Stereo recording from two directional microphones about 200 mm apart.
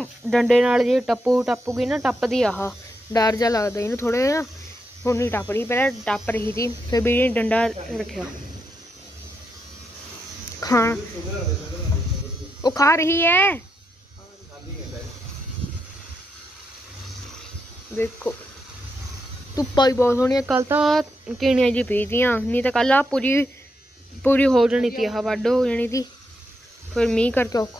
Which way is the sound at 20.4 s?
10° right (ahead or behind).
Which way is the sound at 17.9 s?
10° left (ahead or behind).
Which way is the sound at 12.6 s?
15° left (ahead or behind).